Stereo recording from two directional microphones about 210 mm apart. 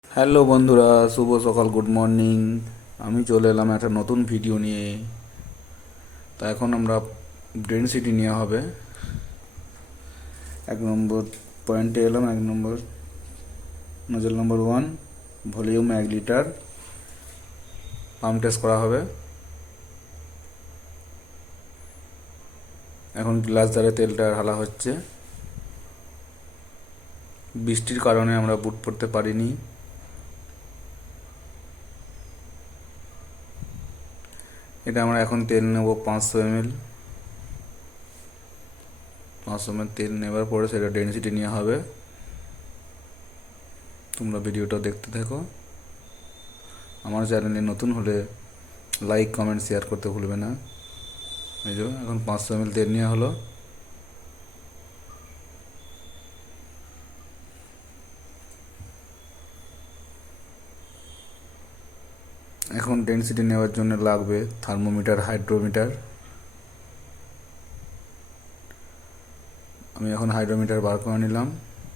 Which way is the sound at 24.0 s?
10° left (ahead or behind).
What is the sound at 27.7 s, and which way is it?
Speech, 10° left (ahead or behind).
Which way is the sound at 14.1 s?
5° left (ahead or behind).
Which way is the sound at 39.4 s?
10° left (ahead or behind).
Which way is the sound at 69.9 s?
10° left (ahead or behind).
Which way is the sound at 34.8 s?
10° left (ahead or behind).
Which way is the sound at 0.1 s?
30° left (ahead or behind).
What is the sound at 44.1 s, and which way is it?
Speech, 5° left (ahead or behind).